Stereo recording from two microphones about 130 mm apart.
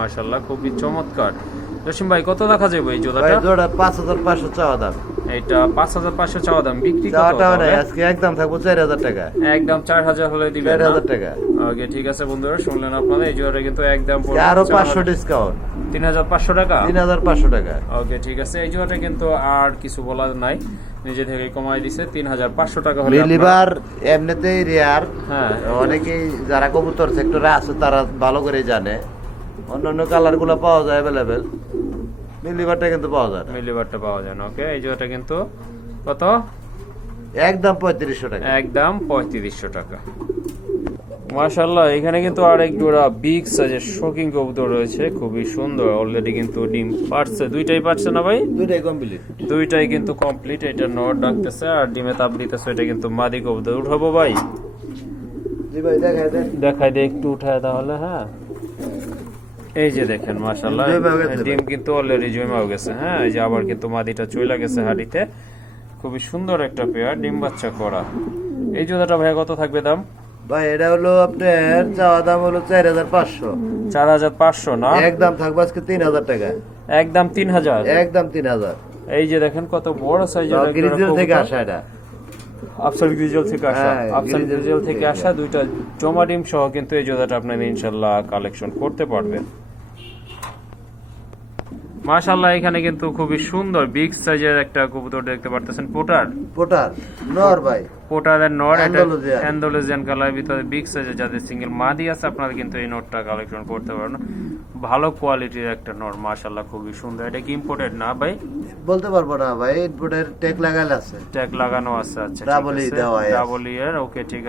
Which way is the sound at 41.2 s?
20° left (ahead or behind).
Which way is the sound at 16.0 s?
35° left (ahead or behind).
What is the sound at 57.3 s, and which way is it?
Speech, 20° left (ahead or behind).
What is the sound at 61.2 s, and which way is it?
A man's voice, 15° left (ahead or behind).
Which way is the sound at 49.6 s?
20° left (ahead or behind).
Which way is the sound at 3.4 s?
5° right (ahead or behind).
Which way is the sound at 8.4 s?
15° right (ahead or behind).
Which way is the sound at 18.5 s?
35° left (ahead or behind).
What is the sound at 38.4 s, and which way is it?
Speech, 30° left (ahead or behind).